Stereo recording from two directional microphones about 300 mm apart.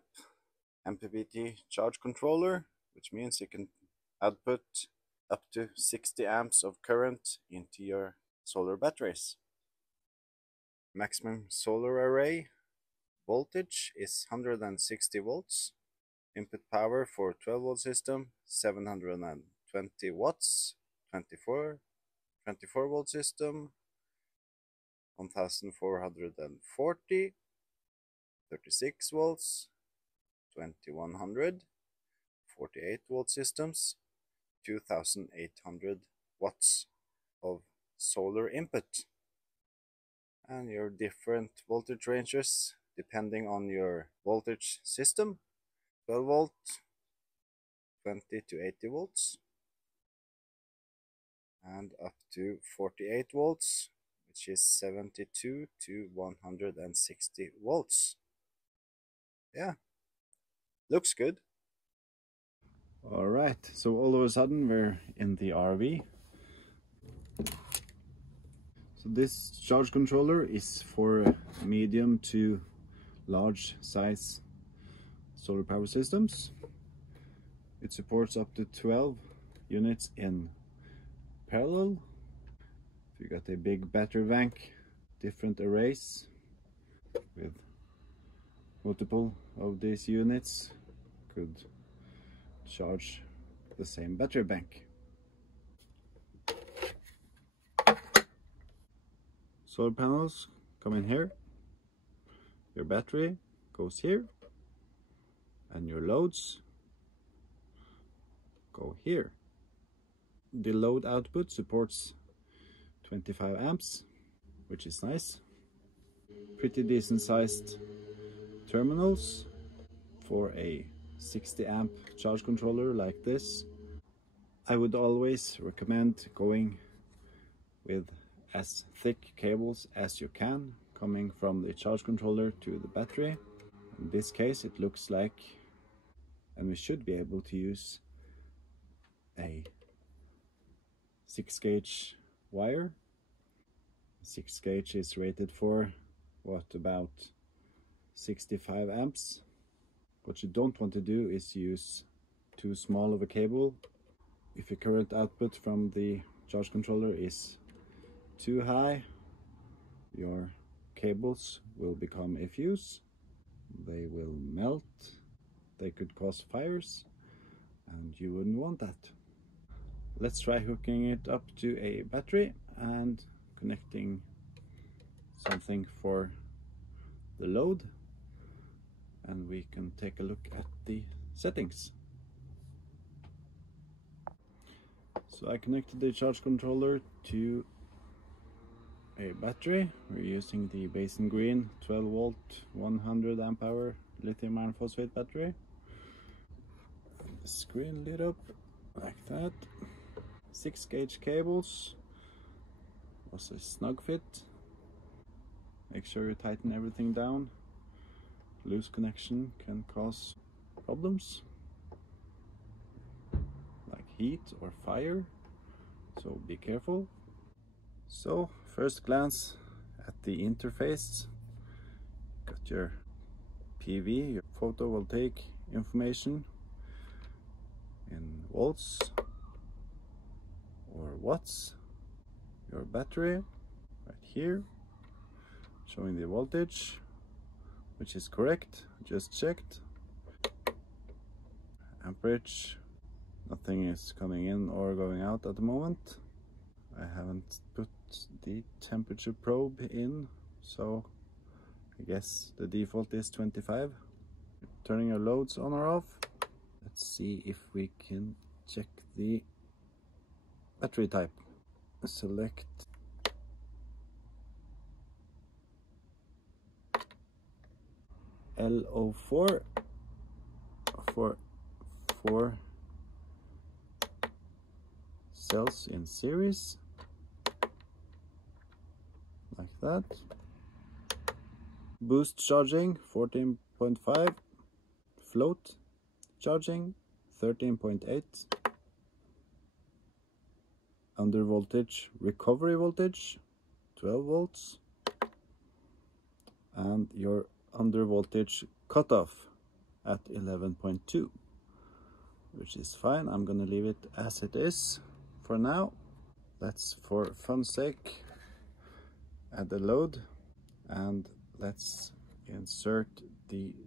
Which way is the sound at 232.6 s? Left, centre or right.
Centre.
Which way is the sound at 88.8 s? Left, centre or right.
Right.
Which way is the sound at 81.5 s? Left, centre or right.
Right.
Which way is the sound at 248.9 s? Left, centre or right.
Centre.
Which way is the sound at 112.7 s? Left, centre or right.
Right.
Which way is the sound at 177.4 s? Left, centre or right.
Right.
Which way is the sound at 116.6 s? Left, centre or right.
Right.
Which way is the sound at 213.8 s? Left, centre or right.
Right.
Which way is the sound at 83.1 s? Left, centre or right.
Right.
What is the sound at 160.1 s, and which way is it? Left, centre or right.
Speech, right.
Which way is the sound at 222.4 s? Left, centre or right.
Centre.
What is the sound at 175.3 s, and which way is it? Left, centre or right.
Speech, right.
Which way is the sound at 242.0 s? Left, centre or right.
Centre.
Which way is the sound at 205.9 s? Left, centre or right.
Right.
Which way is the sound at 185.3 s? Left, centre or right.
Right.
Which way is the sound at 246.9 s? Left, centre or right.
Centre.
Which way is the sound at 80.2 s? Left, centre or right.
Right.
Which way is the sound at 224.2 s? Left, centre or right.
Centre.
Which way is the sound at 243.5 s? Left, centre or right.
Centre.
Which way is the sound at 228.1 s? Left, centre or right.
Centre.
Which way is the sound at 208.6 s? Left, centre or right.
Right.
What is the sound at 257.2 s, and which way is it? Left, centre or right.
Speech, centre.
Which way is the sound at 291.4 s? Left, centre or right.
Centre.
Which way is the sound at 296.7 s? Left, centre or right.
Centre.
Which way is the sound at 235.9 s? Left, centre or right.
Centre.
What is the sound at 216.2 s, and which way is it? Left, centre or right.
Speech, right.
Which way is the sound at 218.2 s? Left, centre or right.
Centre.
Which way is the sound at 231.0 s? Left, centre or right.
Centre.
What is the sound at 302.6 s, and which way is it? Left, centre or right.
Speech, centre.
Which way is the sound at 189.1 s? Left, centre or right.
Right.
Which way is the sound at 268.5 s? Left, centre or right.
Right.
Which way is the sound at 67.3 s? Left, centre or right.
Centre.